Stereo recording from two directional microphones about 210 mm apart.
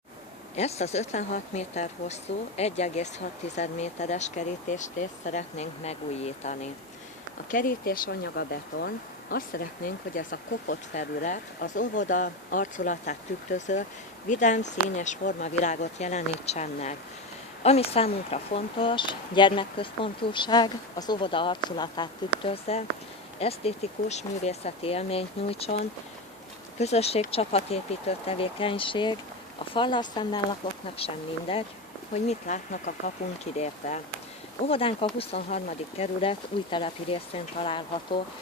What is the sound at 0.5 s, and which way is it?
Speech, 30° left (ahead or behind).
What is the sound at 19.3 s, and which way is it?
Speech, 25° left (ahead or behind).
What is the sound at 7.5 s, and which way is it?
Speech, 40° left (ahead or behind).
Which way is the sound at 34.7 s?
25° left (ahead or behind).